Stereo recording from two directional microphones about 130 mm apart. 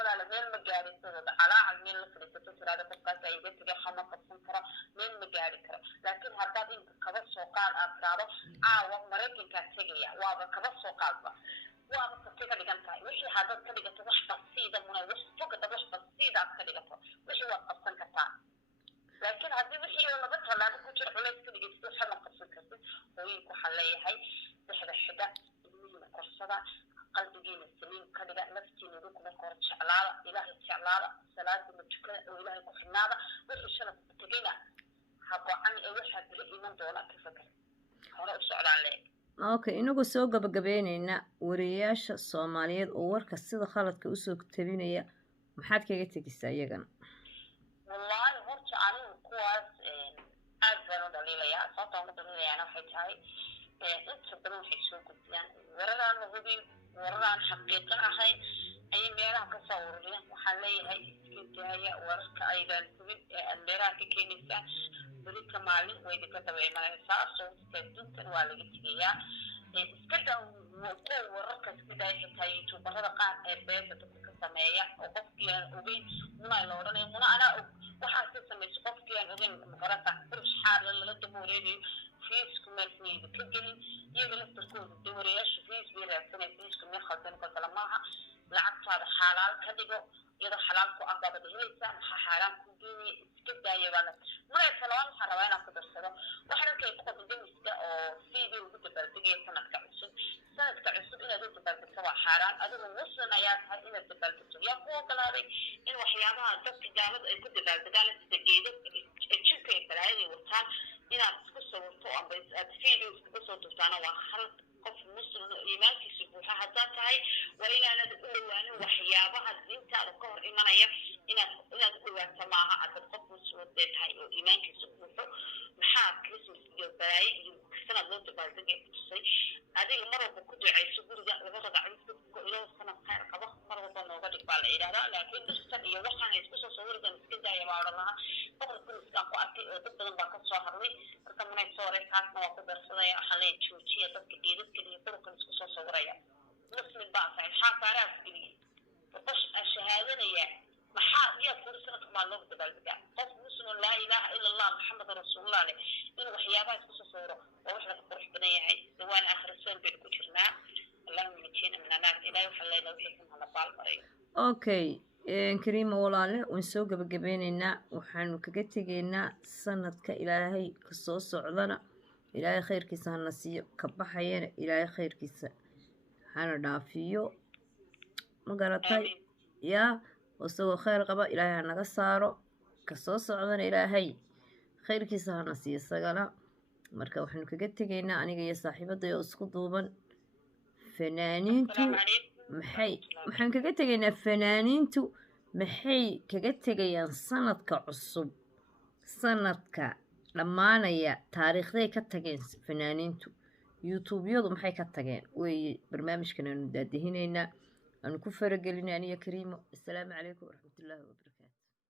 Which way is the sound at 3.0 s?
35° left (ahead or behind).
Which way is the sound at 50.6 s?
40° left (ahead or behind).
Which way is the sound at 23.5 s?
35° left (ahead or behind).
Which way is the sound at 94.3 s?
40° left (ahead or behind).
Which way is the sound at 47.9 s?
40° left (ahead or behind).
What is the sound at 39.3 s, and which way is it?
Speech, centre (ahead or behind).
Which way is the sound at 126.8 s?
70° left (ahead or behind).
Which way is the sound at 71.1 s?
45° left (ahead or behind).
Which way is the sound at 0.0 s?
35° left (ahead or behind).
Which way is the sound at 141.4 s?
55° left (ahead or behind).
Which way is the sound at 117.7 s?
75° left (ahead or behind).